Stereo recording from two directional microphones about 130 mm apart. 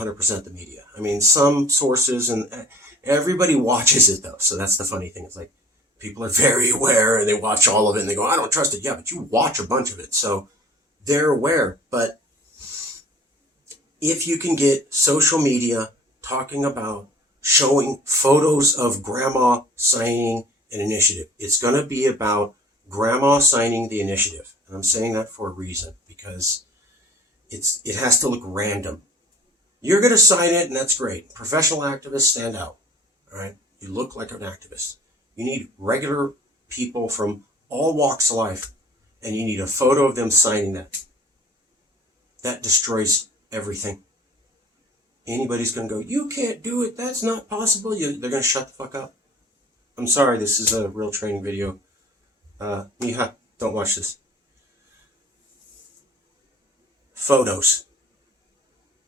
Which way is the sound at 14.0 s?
20° right (ahead or behind).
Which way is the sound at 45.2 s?
20° right (ahead or behind).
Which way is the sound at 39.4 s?
20° right (ahead or behind).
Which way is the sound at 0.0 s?
20° right (ahead or behind).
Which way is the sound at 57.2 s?
20° right (ahead or behind).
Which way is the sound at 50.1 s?
15° right (ahead or behind).